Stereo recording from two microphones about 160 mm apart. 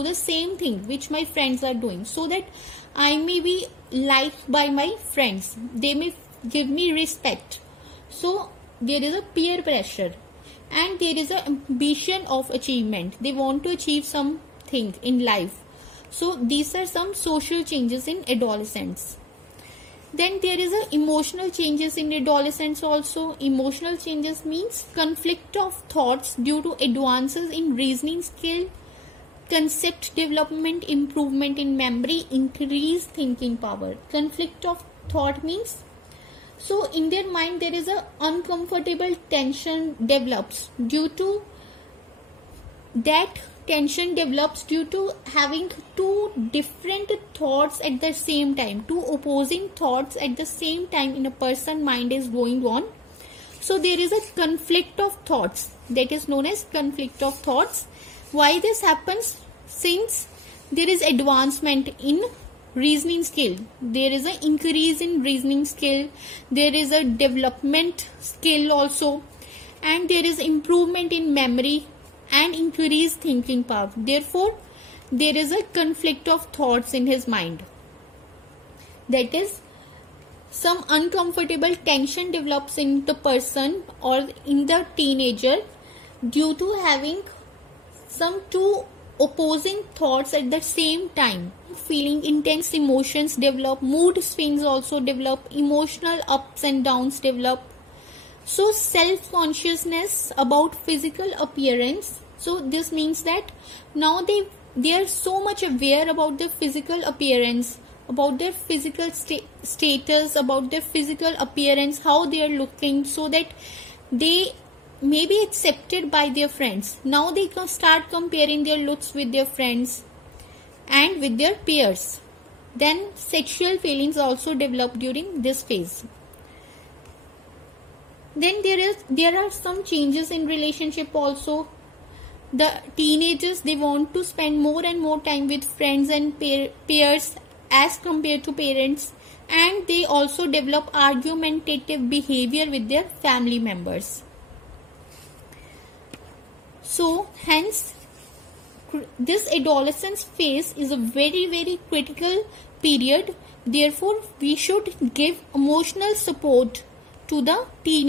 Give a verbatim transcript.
the same thing which my friends are doing, so that I may be liked by my friends, they may give me respect. So there is a peer pressure, and there is a ambition of achievement. They want to achieve something in life. So these are some social changes in adolescents. Then there is a emotional changes in adolescence also. Emotional changes means conflict of thoughts due to advances in reasoning skill, concept development, improvement in memory, increased thinking power. Conflict of thought means, so in their mind there is a uncomfortable tension develops due to that tension develops due to having two different thoughts at the same time, two opposing thoughts at the same time in a person's mind is going on. So there is a conflict of thoughts, that is known as conflict of thoughts. Why this happens? Since there is advancement in reasoning skill, there is an increase in reasoning skill, there is a development skill also, and there is improvement in memory and increased thinking power. Therefore, there is a conflict of thoughts in his mind. That is, some uncomfortable tension develops in the person or in the teenager due to having some two opposing thoughts at the same time. Feeling intense emotions develop, mood swings also develop, emotional ups and downs develop. So self-consciousness about physical appearance. So this means that now they they are so much aware about their physical appearance, about their physical sta- status, about their physical appearance, how they are looking, so that they may be accepted by their friends. Now they can start comparing their looks with their friends and with their peers. Then sexual feelings also develop during this phase. Then there is there are some changes in relationship also. The teenagers, they want to spend more and more time with friends and peers as compared to parents, and they also develop argumentative behavior with their family members. So hence this adolescence phase is a very very critical period. Therefore we should give emotional support to the teenagers.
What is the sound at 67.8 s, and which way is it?
A woman's voice, 45° left (ahead or behind).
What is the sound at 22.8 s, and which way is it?
A woman's voice, 45° left (ahead or behind).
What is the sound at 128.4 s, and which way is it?
A woman's voice, 50° left (ahead or behind).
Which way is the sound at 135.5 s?
45° left (ahead or behind).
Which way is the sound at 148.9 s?
45° left (ahead or behind).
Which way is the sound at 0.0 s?
40° left (ahead or behind).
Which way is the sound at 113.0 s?
40° left (ahead or behind).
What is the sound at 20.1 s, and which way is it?
A woman's voice, 45° left (ahead or behind).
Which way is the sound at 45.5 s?
35° left (ahead or behind).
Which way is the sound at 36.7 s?
40° left (ahead or behind).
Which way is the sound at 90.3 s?
40° left (ahead or behind).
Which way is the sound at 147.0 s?
45° left (ahead or behind).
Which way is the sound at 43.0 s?
45° left (ahead or behind).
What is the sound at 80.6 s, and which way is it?
A woman's voice, 40° left (ahead or behind).